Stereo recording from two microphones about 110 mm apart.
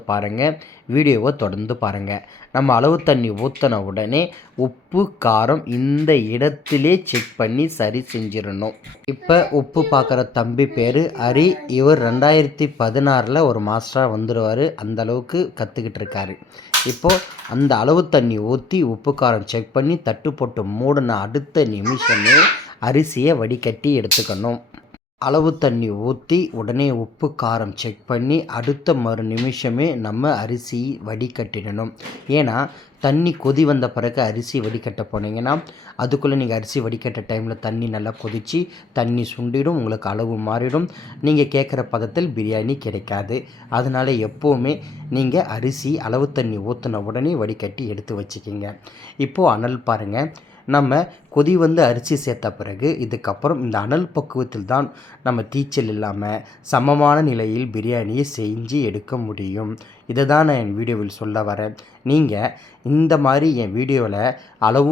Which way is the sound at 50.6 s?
15° left (ahead or behind).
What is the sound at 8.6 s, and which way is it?
Speech, 45° left (ahead or behind).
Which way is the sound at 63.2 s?
25° left (ahead or behind).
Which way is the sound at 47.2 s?
35° left (ahead or behind).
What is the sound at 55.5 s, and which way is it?
Speech, 30° left (ahead or behind).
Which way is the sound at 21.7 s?
35° left (ahead or behind).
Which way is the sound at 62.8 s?
15° left (ahead or behind).